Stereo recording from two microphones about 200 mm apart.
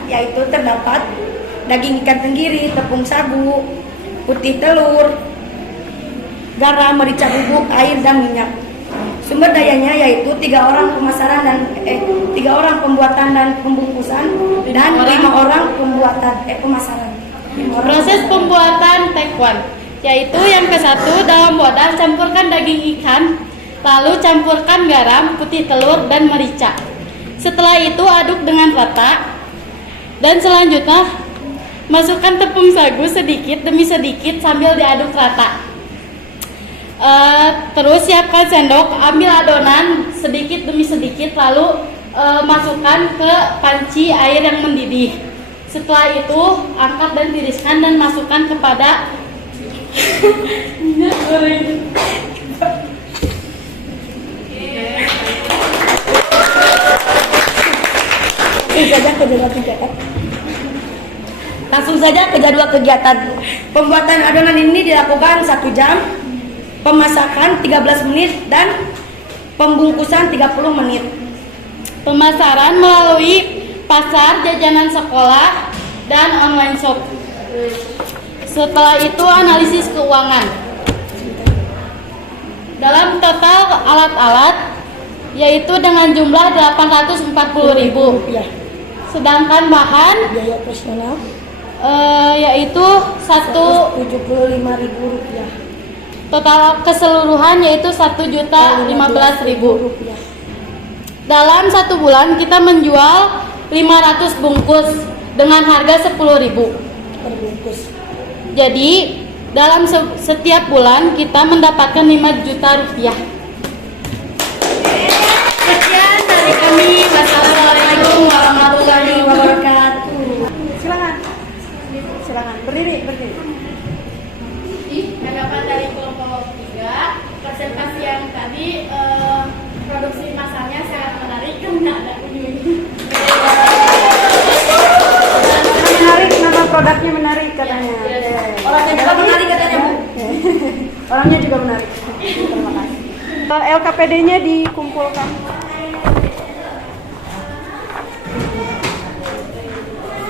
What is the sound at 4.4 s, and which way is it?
A woman's voice, 40° left (ahead or behind).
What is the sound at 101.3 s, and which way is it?
A woman's voice, 30° left (ahead or behind).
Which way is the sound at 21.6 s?
35° left (ahead or behind).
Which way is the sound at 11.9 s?
40° left (ahead or behind).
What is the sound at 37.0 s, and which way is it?
A woman's voice, 30° left (ahead or behind).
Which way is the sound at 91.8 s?
30° left (ahead or behind).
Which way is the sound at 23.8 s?
35° left (ahead or behind).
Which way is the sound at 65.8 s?
40° left (ahead or behind).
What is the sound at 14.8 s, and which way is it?
A woman's voice, 40° left (ahead or behind).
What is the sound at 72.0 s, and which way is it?
A woman's voice, 30° left (ahead or behind).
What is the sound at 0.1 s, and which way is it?
A woman's voice, 40° left (ahead or behind).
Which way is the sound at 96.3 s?
30° left (ahead or behind).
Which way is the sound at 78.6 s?
25° left (ahead or behind).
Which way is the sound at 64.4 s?
35° left (ahead or behind).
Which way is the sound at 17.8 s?
35° left (ahead or behind).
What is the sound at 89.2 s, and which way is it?
A woman's voice, 30° left (ahead or behind).